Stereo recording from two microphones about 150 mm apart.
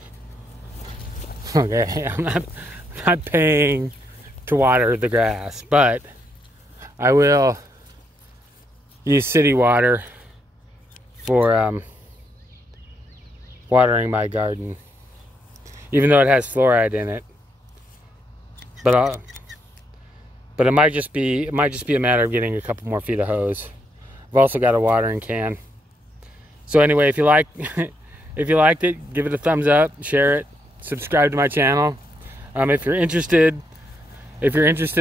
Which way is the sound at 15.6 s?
15° right (ahead or behind).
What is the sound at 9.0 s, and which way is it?
Speech, 15° right (ahead or behind).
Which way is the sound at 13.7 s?
10° right (ahead or behind).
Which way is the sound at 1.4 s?
25° right (ahead or behind).